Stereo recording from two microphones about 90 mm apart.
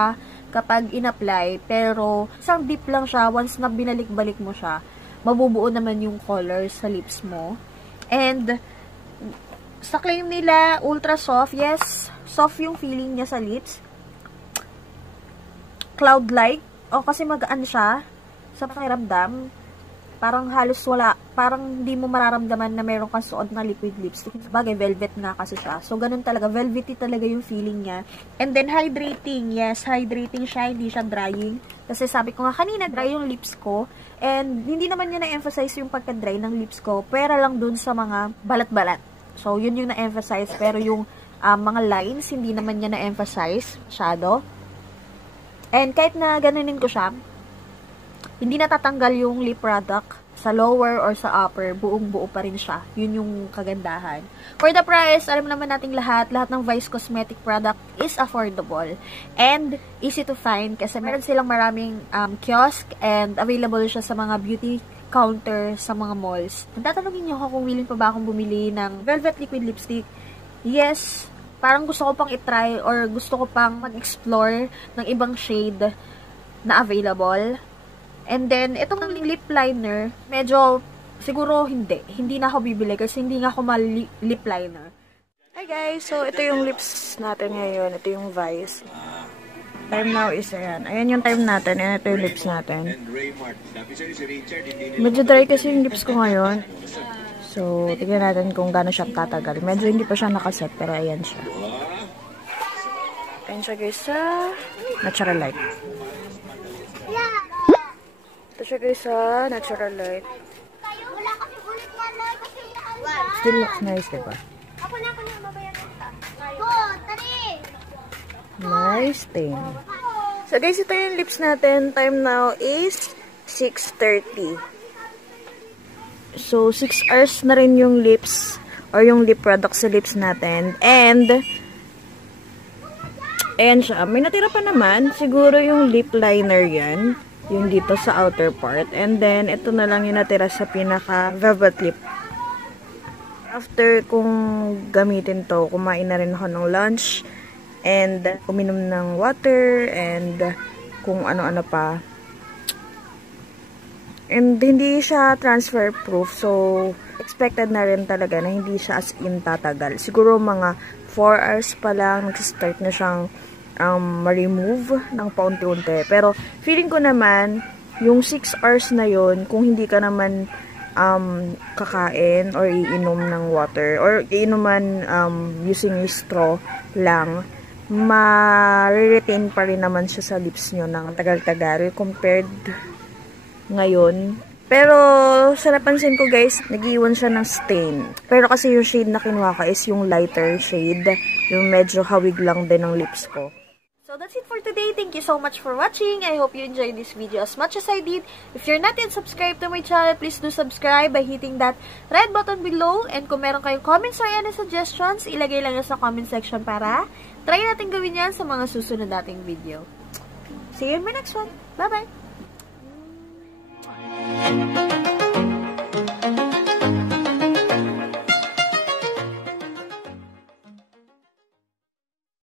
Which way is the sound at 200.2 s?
20° left (ahead or behind).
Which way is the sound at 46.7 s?
15° left (ahead or behind).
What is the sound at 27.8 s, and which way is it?
A woman's voice, 15° left (ahead or behind).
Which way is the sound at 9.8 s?
5° left (ahead or behind).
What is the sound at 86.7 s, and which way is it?
Speech, 30° left (ahead or behind).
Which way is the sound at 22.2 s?
25° left (ahead or behind).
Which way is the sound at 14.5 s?
15° left (ahead or behind).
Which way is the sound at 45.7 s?
35° left (ahead or behind).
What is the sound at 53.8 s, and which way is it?
A woman's voice, centre (ahead or behind).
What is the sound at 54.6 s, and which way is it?
A woman's voice, 10° left (ahead or behind).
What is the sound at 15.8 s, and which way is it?
A woman's voice, 25° left (ahead or behind).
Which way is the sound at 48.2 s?
15° left (ahead or behind).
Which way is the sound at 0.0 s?
25° left (ahead or behind).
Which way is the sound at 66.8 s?
25° left (ahead or behind).